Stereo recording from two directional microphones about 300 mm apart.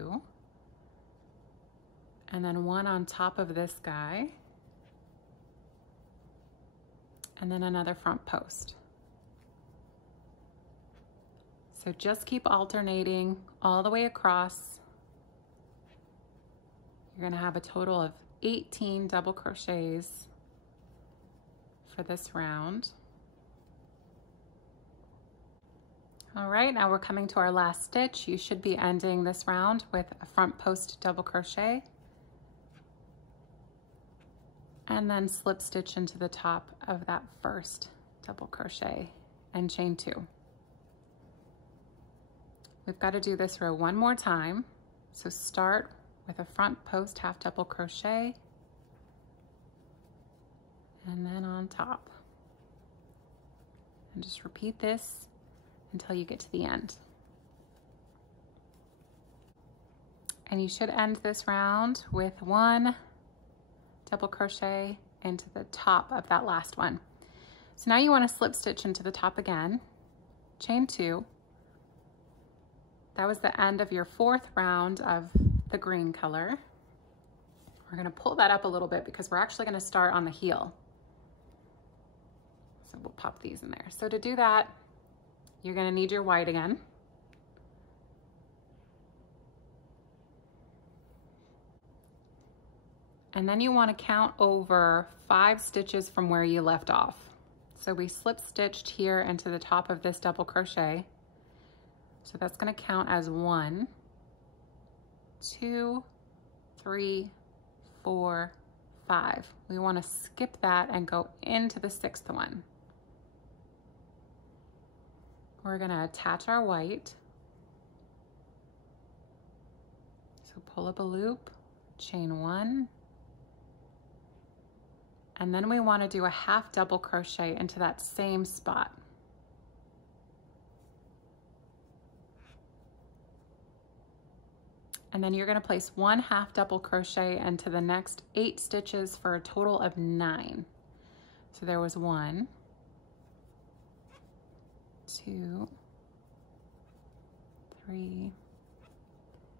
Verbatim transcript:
and then one on top of this guy, and then another front post. So just keep alternating all the way across. You're gonna have a total of eighteen double crochets for this round. All right, now we're coming to our last stitch. You should be ending this round with a front post double crochet and then slip stitch into the top of that first double crochet and chain two. We've got to do this row one more time. So start with a front post half double crochet and then on top. And just repeat this until you get to the end. And you should end this round with one double crochet into the top of that last one. So now you want to slip stitch into the top again, chain two. That was the end of your fourth round of the green color. We're going to pull that up a little bit because we're actually going to start on the heel. So we'll pop these in there. So to do that, you're going to need your white again. And then you want to count over five stitches from where you left off. So we slip stitched here into the top of this double crochet. So that's going to count as one, two, three, four, five. We want to skip that and go into the sixth one. We're going to attach our white. So pull up a loop, chain one, and then we want to do a half double crochet into that same spot. And then you're going to place one half double crochet into the next eight stitches for a total of nine. So there was one, two, three,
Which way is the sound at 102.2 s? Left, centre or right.
Centre.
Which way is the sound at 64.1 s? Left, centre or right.
Centre.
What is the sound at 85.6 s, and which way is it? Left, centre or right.
Speech, centre.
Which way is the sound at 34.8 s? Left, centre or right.
Centre.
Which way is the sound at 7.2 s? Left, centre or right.
Centre.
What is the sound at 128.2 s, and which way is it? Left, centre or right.
Speech, centre.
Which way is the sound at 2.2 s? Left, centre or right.
Centre.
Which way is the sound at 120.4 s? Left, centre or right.
Centre.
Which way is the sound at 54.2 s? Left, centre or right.
Centre.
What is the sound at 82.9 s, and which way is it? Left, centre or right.
A woman's voice, centre.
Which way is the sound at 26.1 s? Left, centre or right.
Centre.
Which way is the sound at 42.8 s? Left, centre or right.
Centre.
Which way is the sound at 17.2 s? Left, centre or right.
Centre.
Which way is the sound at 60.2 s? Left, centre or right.
Centre.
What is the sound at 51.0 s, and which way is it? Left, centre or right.
A woman's voice, centre.